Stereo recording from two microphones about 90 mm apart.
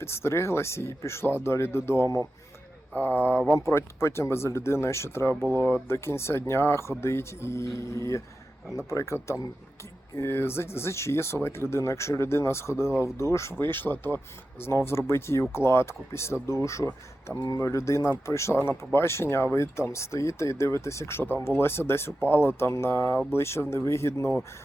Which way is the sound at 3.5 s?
30° left (ahead or behind).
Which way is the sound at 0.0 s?
30° left (ahead or behind).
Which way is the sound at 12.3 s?
30° left (ahead or behind).